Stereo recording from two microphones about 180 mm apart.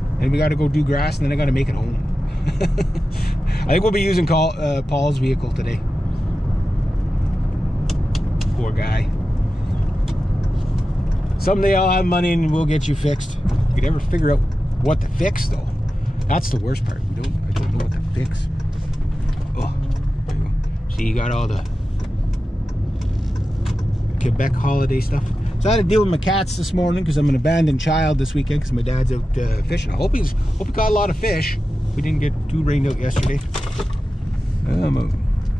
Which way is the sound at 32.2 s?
40° left (ahead or behind).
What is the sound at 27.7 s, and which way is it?
Speech, 85° left.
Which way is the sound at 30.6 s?
50° left (ahead or behind).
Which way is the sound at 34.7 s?
65° left (ahead or behind).